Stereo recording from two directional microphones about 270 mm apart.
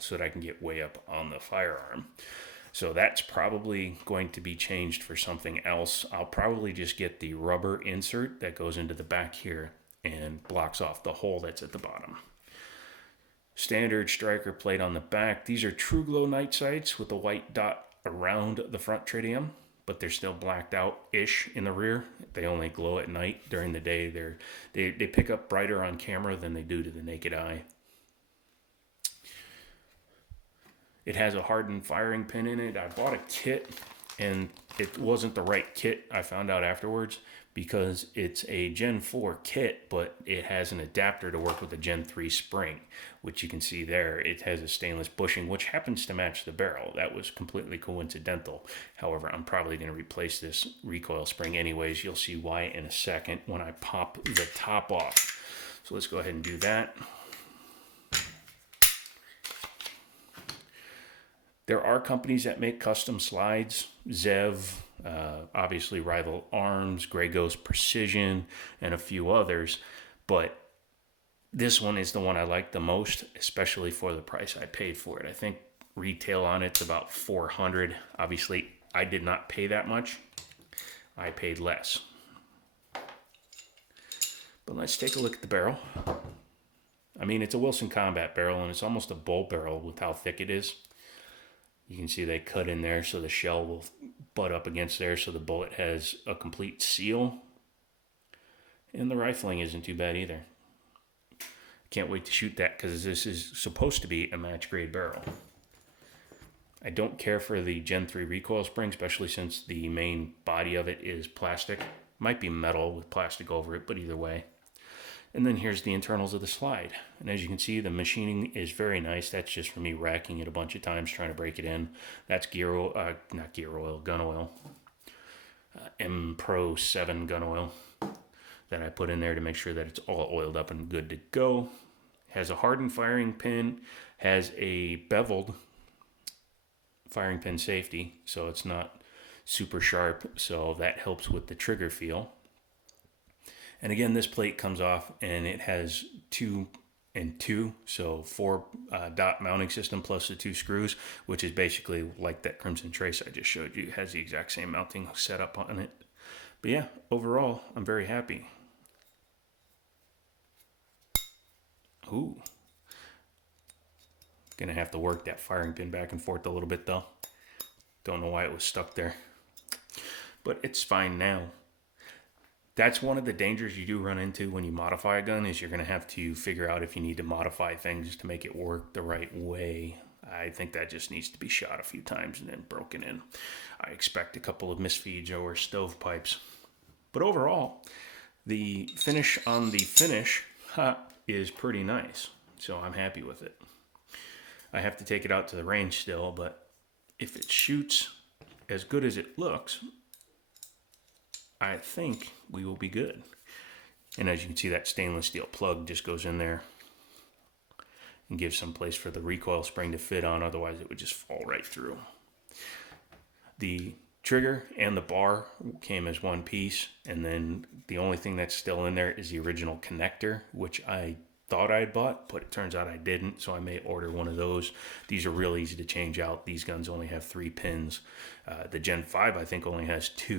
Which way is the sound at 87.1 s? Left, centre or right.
Right.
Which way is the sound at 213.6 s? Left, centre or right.
Right.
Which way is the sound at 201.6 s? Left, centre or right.
Right.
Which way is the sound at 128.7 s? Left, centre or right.
Right.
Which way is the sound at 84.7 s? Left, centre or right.
Right.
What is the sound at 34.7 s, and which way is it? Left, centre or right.
Speech, right.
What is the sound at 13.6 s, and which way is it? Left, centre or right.
Speech, right.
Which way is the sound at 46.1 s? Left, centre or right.
Right.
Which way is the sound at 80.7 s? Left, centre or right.
Right.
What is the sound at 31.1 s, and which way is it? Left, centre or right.
Speech, right.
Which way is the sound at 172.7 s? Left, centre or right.
Right.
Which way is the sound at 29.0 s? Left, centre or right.
Right.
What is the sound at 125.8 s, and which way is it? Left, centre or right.
Speech, right.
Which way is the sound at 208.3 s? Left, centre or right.
Right.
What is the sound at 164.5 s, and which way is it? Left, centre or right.
Speech, right.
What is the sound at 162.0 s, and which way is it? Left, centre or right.
Speech, right.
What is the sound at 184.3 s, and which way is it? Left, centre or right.
Speech, right.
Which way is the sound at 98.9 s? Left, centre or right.
Right.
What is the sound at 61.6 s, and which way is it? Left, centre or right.
Speech, right.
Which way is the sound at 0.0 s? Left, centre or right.
Right.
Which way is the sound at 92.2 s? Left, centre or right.
Right.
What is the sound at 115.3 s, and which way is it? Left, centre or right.
Speech, right.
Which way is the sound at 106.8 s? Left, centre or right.
Right.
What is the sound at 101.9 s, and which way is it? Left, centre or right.
Speech, right.